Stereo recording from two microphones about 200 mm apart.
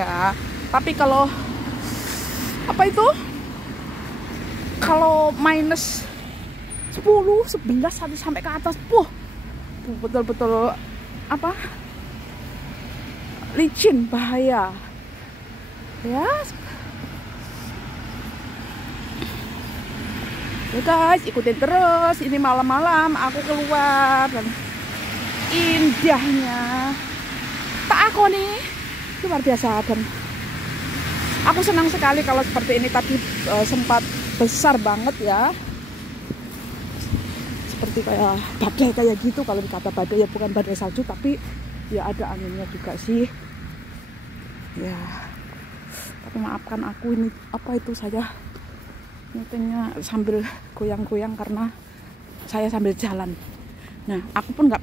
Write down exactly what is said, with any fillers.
ya. Tapi kalau apa itu? Kalau minus sepuluh, sebelas sampai ke atas, puh, betul-betul apa? Licin, bahaya. Ya. Ya guys, ikutin terus. Ini malam-malam aku keluar dan indahnya tak aku nih luar biasa, dan aku senang sekali kalau seperti ini. Tadi uh, sempat besar banget ya, seperti kayak badai kayak gitu. Kalau dikata badai ya bukan badai salju, tapi ya ada anginnya juga sih ya. Tapi maafkan aku, ini apa itu saya nyatanya sambil goyang-goyang karena saya sambil jalan. Nah, aku pun nggak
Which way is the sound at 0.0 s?
Centre (ahead or behind).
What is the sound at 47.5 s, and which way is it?
Speech, 15° left (ahead or behind).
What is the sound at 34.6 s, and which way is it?
Speech, 20° left (ahead or behind).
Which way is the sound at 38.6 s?
20° left (ahead or behind).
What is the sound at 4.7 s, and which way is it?
A woman's voice, 5° left (ahead or behind).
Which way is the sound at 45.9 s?
5° left (ahead or behind).